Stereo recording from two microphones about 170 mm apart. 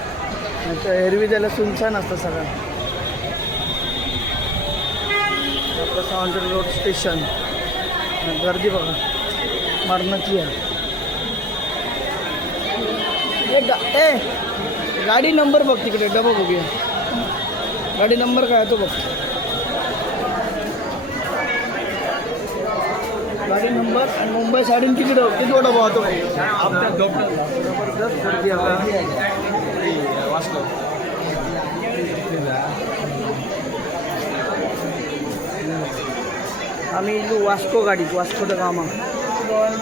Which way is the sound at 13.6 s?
20° left (ahead or behind).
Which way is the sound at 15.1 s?
40° left (ahead or behind).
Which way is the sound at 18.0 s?
50° left (ahead or behind).